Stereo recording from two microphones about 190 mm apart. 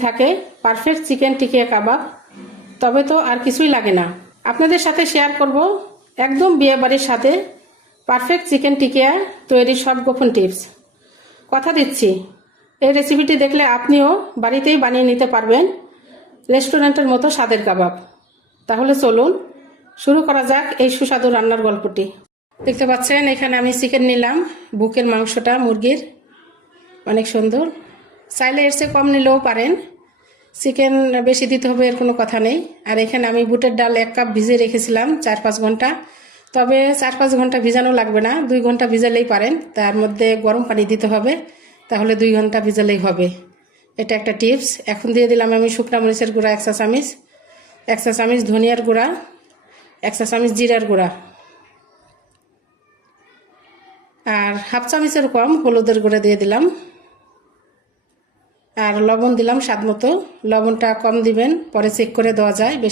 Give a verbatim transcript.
থাকে perfect chicken টিকিয়া কাবাব, তবে তো আর কিছুই লাগে না। আপনাদের সাথে শেয়ার করব একদম বিয়েবাড়ির সাথে পারফেক্ট চিকেন টিকিয়া তৈরির সব গোপন টিপস। কথা দিচ্ছি এই রেসিপিটি দেখলে আপনিও বাড়িতেই বানিয়ে নিতে পারবেন রেস্টুরেন্টের মতো স্বাদের কাবাব। তাহলে চলুন শুরু করা যাক এই সুস্বাদু রান্নার গল্পটি। দেখতে পাচ্ছেন এখানে আমি চিকেন নিলাম, বুকের মাংসটা মুরগির অনেক সুন্দর। চাইলে এর চেয়ে কম নিলেও পারেন, চিকেন বেশি দিতে হবে এর কোনো কথা নেই। আর এখানে আমি বুটের ডাল এক কাপ ভিজিয়ে রেখেছিলাম চার পাঁচ ঘন্টা, তবে চার পাঁচ ঘন্টা ভিজানো লাগবে না, দুই ঘন্টা ভিজালেই পারেন। তার মধ্যে গরম পানি দিতে হবে, তাহলে দুই ঘন্টা ভিজালেই হবে। এটা একটা টিপস। এখন দিয়ে দিলাম আমি শুকনা মরিচের গুঁড়া এক চা চামিচ, এক চা চামিচ ধনিয়ার গুঁড়া, এক চা চামিচ জিরার গুঁড়া, আর হাফ চামিচের কম হলুদের গুঁড়া দিয়ে দিলাম, আর লবণ দিলাম স্বাদ মতো। লবণটা কম দিবেন, পরে চেক করে দেওয়া যায়।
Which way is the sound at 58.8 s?
45° right (ahead or behind).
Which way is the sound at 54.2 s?
50° right (ahead or behind).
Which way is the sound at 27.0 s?
45° right (ahead or behind).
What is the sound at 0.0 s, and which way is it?
A woman's voice, 35° right (ahead or behind).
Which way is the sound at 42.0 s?
45° right (ahead or behind).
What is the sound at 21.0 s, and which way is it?
A woman's voice, 35° right (ahead or behind).